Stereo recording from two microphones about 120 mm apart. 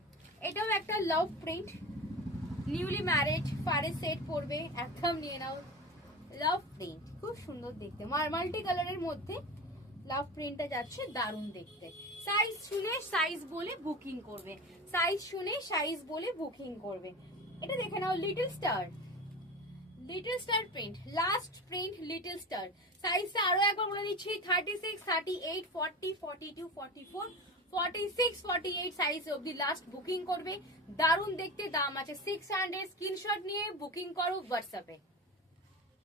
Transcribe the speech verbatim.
এটাও একটা লাভ print, newly married ফারের set পরবে, একদম নিয়ে নাও। লাভ প্রিন্ট খুব সুন্দর দেখতে, মাল্টি কালারের মধ্যে লাভ প্রিন্টটা যাচ্ছে, দারুণ দেখতে। সাইজ শুনে সাইজ বলে বুকিং করবে, সাইজ শুনে সাইজ বলে বুকিং করবে। এটা দেখে নাও little star, little star print, last print little star. সাইজটা আরো একবার বলে দিচ্ছি, thirty six, thirty eight, forty, forty two, forty four, forty six, forty eight size অব্দি লাস্ট বুকিং করবে। দারুণ দেখতে, দাম আছে সিক্স হান্ড্রেড। স্ক্রিনশট নিয়ে বুকিং করো হোয়াটসঅ্যাপে।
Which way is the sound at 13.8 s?
15° right (ahead or behind).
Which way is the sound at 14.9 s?
30° left (ahead or behind).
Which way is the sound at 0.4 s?
20° left (ahead or behind).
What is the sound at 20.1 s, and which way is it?
A woman's voice, 40° left (ahead or behind).